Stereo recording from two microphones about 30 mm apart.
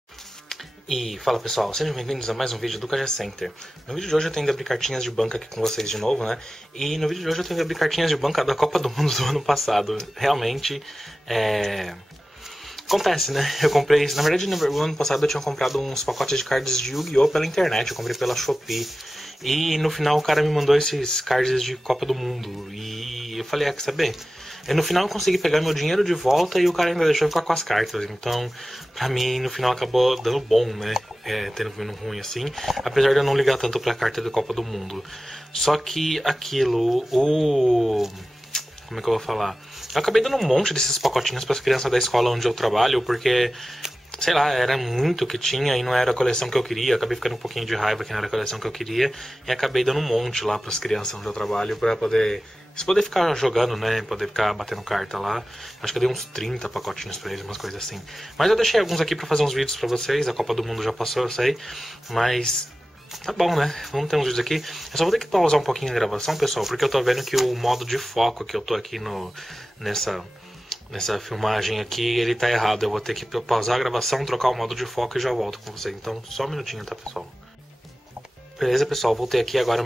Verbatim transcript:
E fala pessoal, sejam bem-vindos a mais um vídeo do K G Center. No vídeo de hoje eu tenho de abrir cartinhas de banca aqui com vocês de novo, né? E no vídeo de hoje eu tenho de abrir cartinhas de banca da Copa do Mundo do ano passado. Realmente, é... acontece, né? Eu comprei, na verdade no ano passado eu tinha comprado uns pacotes de cards de Yu-Gi-Oh! Pela internet, eu comprei pela Shopee. E no final o cara me mandou esses cards de Copa do Mundo. E eu falei, ah, quer saber? E no final eu consegui pegar meu dinheiro de volta e o cara ainda deixou eu ficar com as cartas. Então, pra mim, no final acabou dando bom, né? É, tendo vindo ruim assim. Apesar de eu não ligar tanto pra carta da Copa do Mundo. Só que aquilo, o... como é que eu vou falar? Eu acabei dando um monte desses pacotinhos pras crianças da escola onde eu trabalho, porque... sei lá, era muito que tinha e não era a coleção que eu queria. Acabei ficando um pouquinho de raiva que não era a coleção que eu queria. E acabei dando um monte lá pras crianças onde eu trabalho pra poder... eles poder ficar jogando, né? Poder ficar batendo carta lá. Acho que eu dei uns trinta pacotinhos pra eles, umas coisas assim. Mas eu deixei alguns aqui pra fazer uns vídeos pra vocês. A Copa do Mundo já passou, eu sei. Mas... tá bom, né? Vamos ter uns vídeos aqui. Eu só vou ter que pausar um pouquinho a gravação, pessoal. Porque eu tô vendo que o modo de foco que eu tô aqui no... nessa... nessa filmagem aqui, ele tá errado. Eu vou ter que pausar a gravação, trocar o modo de foco e já volto com vocês. Então, só um minutinho, tá, pessoal? Beleza, pessoal? Voltei aqui agora.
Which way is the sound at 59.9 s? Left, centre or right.
Centre.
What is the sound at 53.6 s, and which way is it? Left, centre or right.
Speech, centre.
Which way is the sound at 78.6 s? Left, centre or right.
Centre.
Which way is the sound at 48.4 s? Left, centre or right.
Centre.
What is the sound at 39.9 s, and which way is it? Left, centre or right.
Speech, centre.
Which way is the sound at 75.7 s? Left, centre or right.
Centre.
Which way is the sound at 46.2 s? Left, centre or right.
Centre.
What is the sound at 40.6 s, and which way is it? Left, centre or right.
Speech, centre.